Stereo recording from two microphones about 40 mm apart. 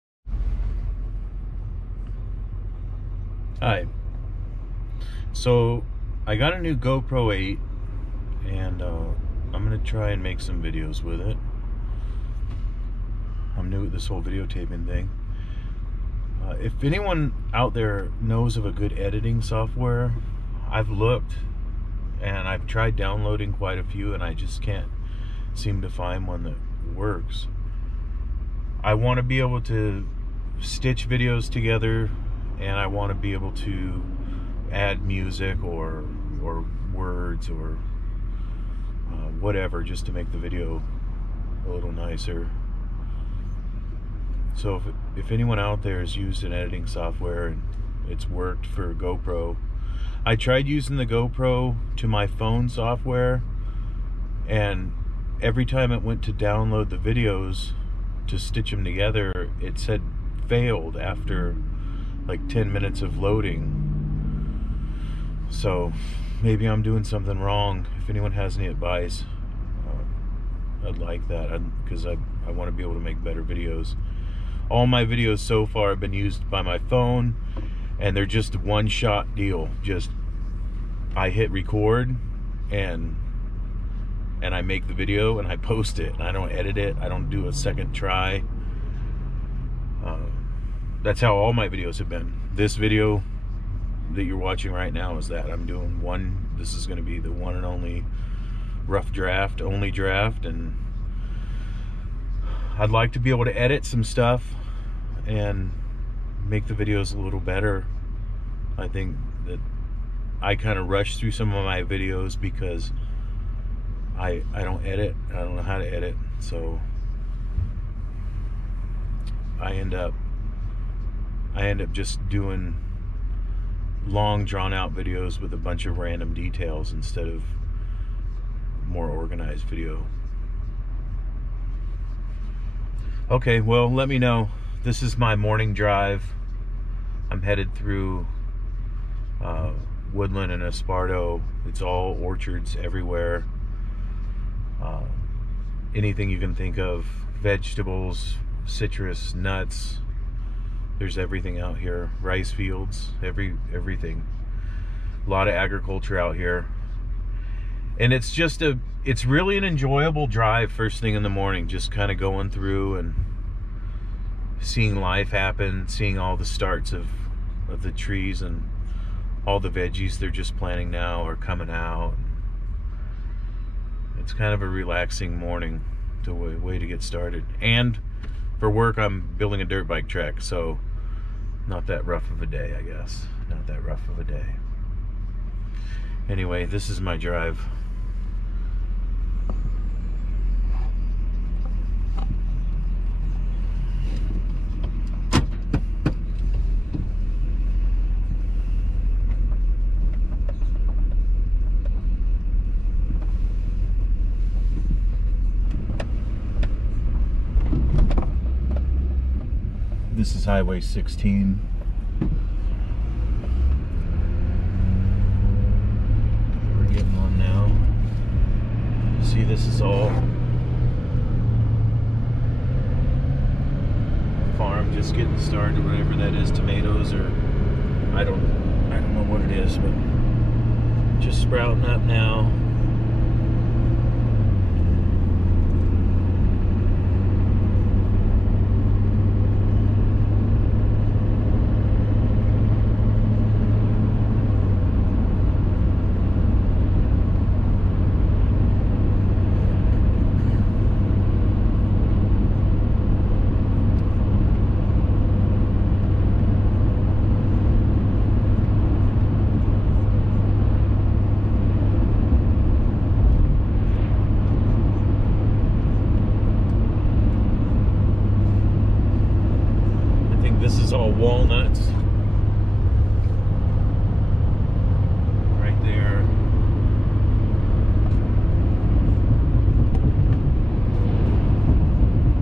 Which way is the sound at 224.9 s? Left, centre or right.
Left.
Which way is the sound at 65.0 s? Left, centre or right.
Left.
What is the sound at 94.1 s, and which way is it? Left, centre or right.
Speech, centre.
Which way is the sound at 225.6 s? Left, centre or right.
Centre.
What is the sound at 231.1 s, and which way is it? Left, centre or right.
Speech, centre.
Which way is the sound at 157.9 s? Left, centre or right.
Left.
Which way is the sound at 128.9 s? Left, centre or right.
Centre.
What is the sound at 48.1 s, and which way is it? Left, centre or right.
Speech, centre.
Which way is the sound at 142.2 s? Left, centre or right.
Centre.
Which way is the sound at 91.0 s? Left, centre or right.
Left.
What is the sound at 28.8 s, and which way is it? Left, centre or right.
Speech, left.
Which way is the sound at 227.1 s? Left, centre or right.
Centre.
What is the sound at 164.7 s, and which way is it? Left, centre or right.
Speech, left.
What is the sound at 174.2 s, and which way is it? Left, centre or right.
Speech, left.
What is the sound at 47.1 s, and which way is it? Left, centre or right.
Vehicle, left.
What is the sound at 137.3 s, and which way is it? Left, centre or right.
Speech, left.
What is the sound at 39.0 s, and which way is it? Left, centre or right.
Speech, centre.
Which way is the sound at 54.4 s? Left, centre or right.
Centre.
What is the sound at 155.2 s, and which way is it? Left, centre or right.
Speech, left.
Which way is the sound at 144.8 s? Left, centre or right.
Left.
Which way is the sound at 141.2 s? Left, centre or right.
Centre.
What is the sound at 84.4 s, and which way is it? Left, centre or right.
Speech, centre.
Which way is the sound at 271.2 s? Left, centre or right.
Centre.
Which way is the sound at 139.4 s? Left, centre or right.
Left.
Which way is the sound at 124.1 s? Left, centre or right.
Centre.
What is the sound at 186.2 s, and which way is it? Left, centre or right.
Speech, left.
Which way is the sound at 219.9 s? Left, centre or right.
Centre.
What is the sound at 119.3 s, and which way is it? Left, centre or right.
Vehicle, left.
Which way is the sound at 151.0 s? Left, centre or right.
Left.